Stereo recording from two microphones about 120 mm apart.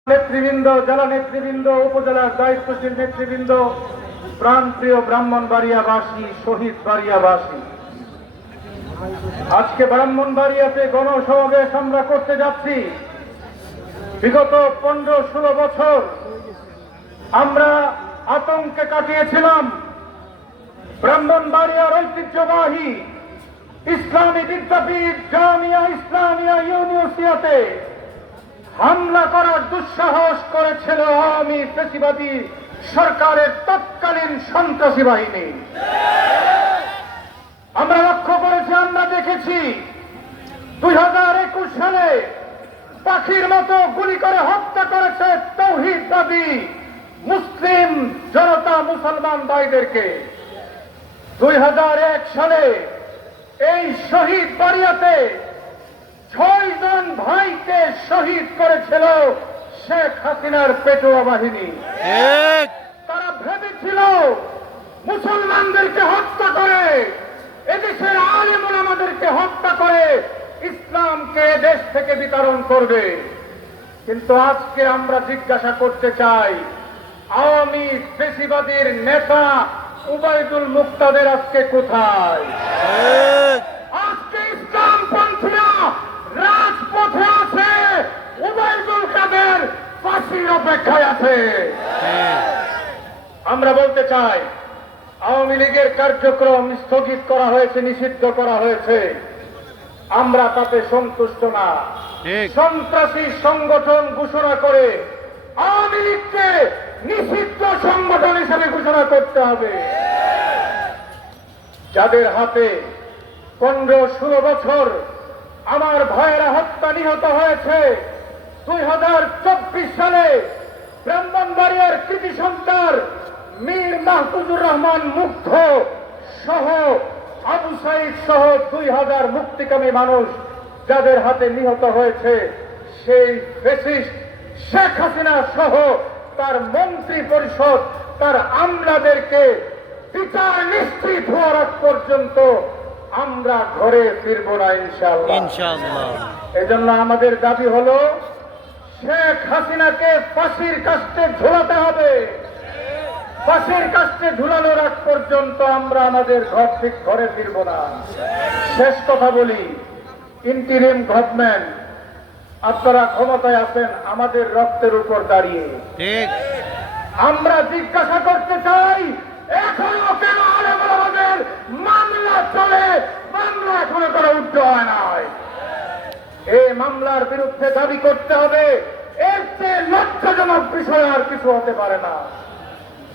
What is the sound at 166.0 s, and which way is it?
A man's voice, 10° left (ahead or behind).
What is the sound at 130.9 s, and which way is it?
A man's voice, 45° left (ahead or behind).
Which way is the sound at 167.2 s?
45° left (ahead or behind).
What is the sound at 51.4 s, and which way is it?
A man's voice, 40° left (ahead or behind).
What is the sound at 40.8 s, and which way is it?
A man's voice, 40° left (ahead or behind).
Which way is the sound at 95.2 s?
50° left (ahead or behind).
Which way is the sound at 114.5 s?
45° left (ahead or behind).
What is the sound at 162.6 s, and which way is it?
A man's voice, 40° left (ahead or behind).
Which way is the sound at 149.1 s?
45° left (ahead or behind).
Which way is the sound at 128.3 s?
40° left (ahead or behind).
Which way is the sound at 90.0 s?
45° left (ahead or behind).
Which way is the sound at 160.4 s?
50° left (ahead or behind).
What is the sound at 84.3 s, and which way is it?
Crowd, 50° left (ahead or behind).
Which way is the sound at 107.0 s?
40° left (ahead or behind).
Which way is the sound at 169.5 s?
50° left (ahead or behind).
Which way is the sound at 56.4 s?
45° left (ahead or behind).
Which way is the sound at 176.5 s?
40° left (ahead or behind).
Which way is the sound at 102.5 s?
45° left (ahead or behind).